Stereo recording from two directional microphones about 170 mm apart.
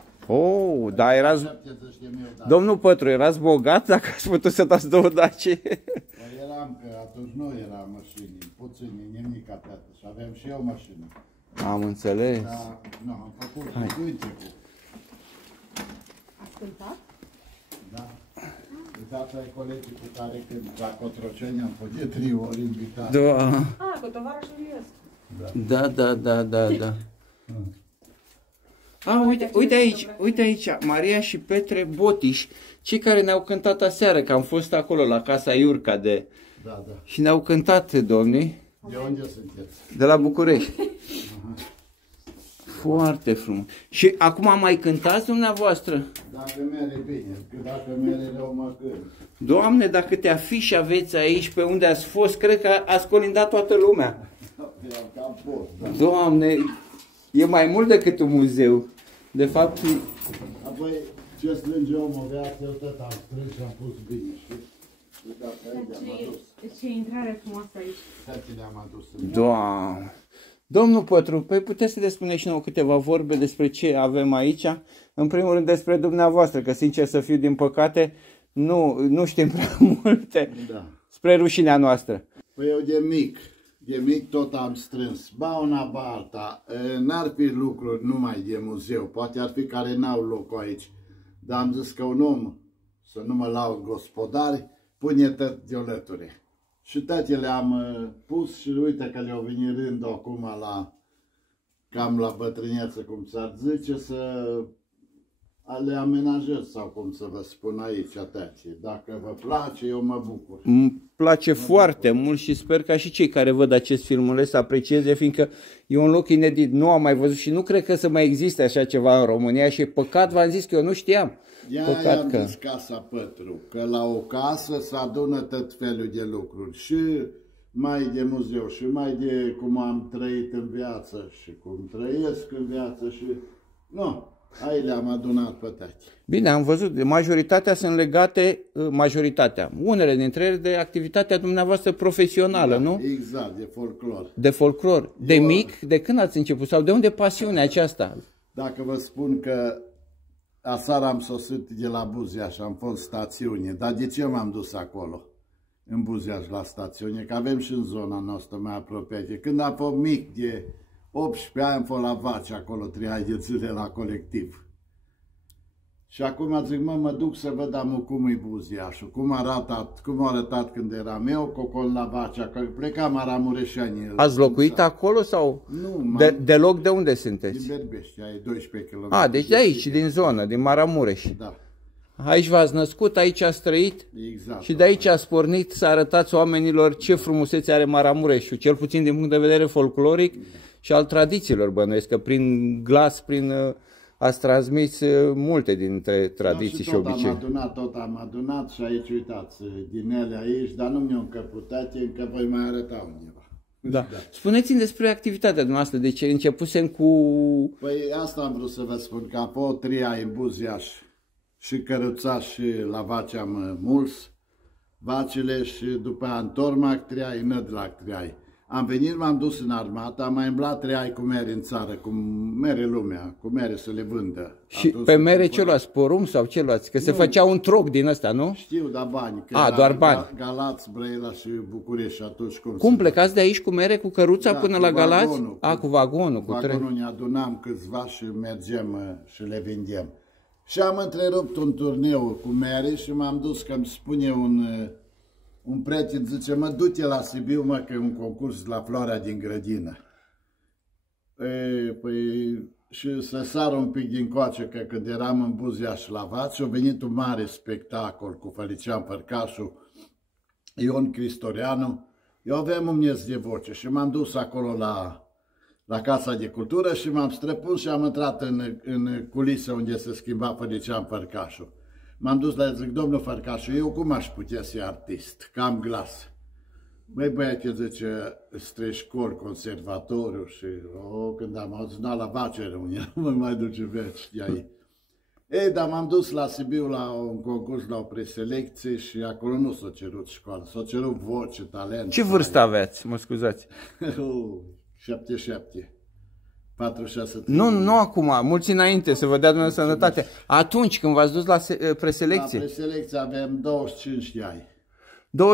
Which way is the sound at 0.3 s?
5° left (ahead or behind).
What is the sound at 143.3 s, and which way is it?
Speech, 20° left (ahead or behind).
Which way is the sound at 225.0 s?
35° left (ahead or behind).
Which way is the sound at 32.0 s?
25° left (ahead or behind).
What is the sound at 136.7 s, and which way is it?
A man's voice, 15° left (ahead or behind).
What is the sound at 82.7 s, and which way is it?
Speech, 30° left (ahead or behind).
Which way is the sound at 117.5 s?
30° left (ahead or behind).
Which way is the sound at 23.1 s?
55° left (ahead or behind).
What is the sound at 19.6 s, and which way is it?
Speech, 15° right (ahead or behind).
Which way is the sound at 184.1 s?
10° left (ahead or behind).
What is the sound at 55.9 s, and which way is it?
Speech, 35° left (ahead or behind).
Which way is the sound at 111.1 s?
20° left (ahead or behind).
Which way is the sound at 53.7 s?
20° left (ahead or behind).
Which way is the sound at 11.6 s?
20° left (ahead or behind).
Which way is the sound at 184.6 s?
25° left (ahead or behind).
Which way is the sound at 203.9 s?
35° left (ahead or behind).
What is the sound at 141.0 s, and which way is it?
A man's voice, 35° left (ahead or behind).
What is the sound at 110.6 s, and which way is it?
A man's voice, 30° left (ahead or behind).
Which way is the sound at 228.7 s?
10° left (ahead or behind).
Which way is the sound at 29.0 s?
40° left (ahead or behind).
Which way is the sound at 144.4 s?
40° left (ahead or behind).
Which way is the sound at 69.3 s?
10° left (ahead or behind).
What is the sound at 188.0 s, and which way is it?
Speech, 30° left (ahead or behind).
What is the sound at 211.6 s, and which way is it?
A man's voice, 15° left (ahead or behind).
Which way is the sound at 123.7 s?
35° left (ahead or behind).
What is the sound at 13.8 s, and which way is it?
Speech, 35° left (ahead or behind).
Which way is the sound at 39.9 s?
20° left (ahead or behind).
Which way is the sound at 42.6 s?
25° left (ahead or behind).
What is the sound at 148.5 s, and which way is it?
Speech, 20° left (ahead or behind).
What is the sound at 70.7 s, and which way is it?
Speech, 25° left (ahead or behind).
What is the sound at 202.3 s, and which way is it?
A man's voice, 65° left (ahead or behind).